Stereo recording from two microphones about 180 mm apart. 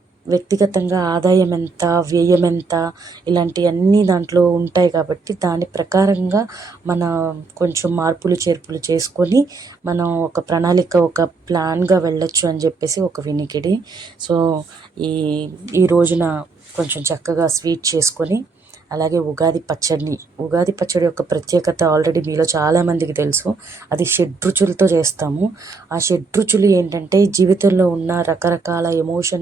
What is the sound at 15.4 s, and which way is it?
Speech, 15° right (ahead or behind).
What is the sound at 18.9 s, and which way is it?
Speech, 20° right (ahead or behind).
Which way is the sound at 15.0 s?
25° right (ahead or behind).